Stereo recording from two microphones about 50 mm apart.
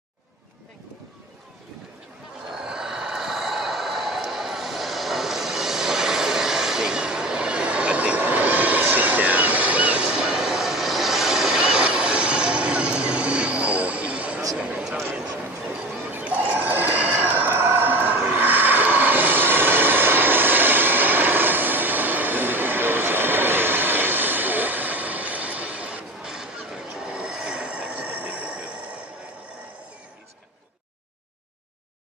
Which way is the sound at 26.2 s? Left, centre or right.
Centre.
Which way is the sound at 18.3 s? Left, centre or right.
Right.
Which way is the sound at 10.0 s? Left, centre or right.
Centre.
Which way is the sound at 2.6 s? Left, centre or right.
Centre.